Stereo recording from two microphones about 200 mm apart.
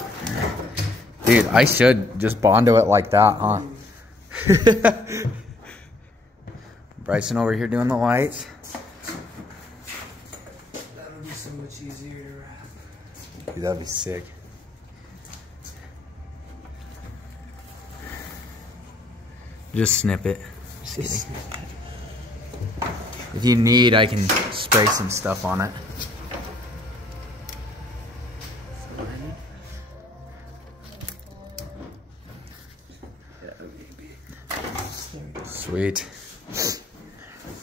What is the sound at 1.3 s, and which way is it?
Speech, 5° right (ahead or behind).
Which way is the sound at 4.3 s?
5° right (ahead or behind).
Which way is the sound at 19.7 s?
5° left (ahead or behind).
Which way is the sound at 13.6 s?
15° right (ahead or behind).